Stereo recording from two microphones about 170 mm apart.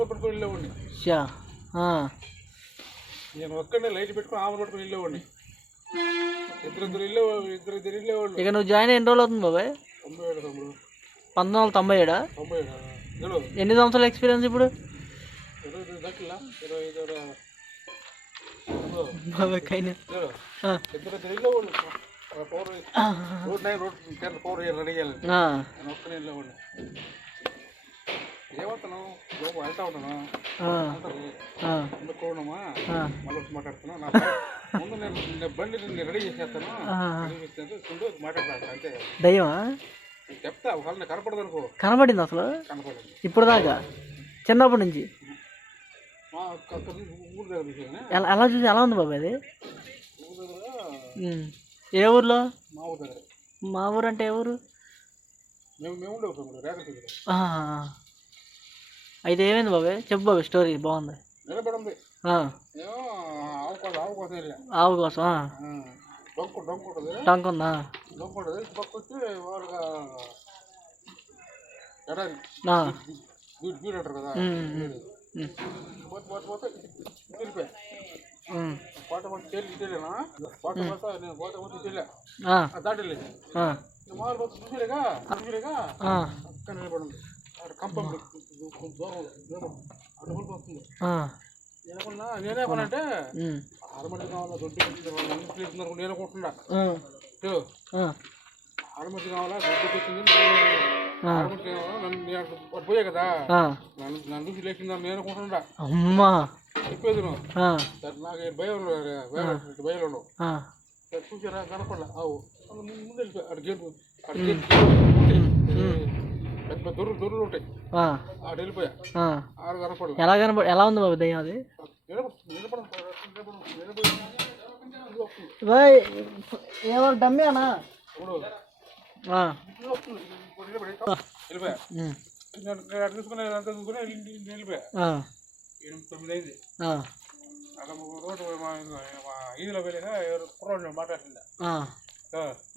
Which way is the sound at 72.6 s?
10° left (ahead or behind).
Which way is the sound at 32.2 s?
5° left (ahead or behind).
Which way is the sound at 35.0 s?
5° right (ahead or behind).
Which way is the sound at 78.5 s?
5° right (ahead or behind).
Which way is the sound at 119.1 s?
Centre (ahead or behind).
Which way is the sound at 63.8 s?
10° right (ahead or behind).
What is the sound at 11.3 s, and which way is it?
Speech, 5° left (ahead or behind).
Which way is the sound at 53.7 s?
Centre (ahead or behind).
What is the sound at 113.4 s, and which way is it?
Speech, 5° right (ahead or behind).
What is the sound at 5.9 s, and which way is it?
Train, 75° right (ahead or behind).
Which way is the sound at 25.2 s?
Centre (ahead or behind).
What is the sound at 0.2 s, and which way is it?
Speech, centre (ahead or behind).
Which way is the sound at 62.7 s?
10° right (ahead or behind).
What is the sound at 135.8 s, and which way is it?
Speech, 25° right (ahead or behind).